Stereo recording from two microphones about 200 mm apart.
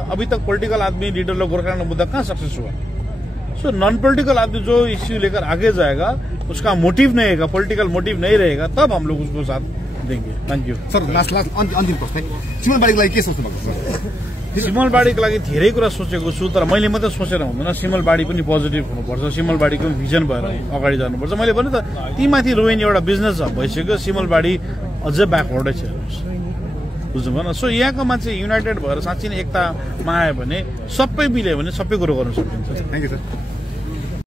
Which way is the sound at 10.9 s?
55° left (ahead or behind).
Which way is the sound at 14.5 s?
10° right (ahead or behind).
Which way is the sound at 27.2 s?
Centre (ahead or behind).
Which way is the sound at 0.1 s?
5° left (ahead or behind).